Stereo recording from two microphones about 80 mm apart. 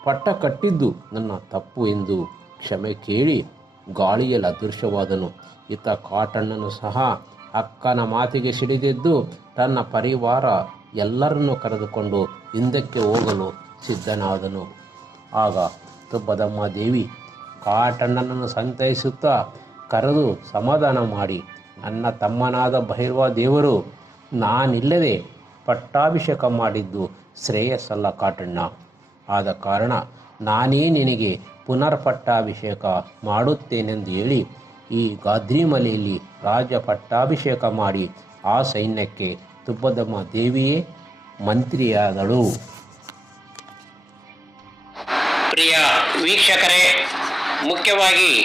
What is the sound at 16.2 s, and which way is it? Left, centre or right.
Speech, right.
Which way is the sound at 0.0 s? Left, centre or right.
Right.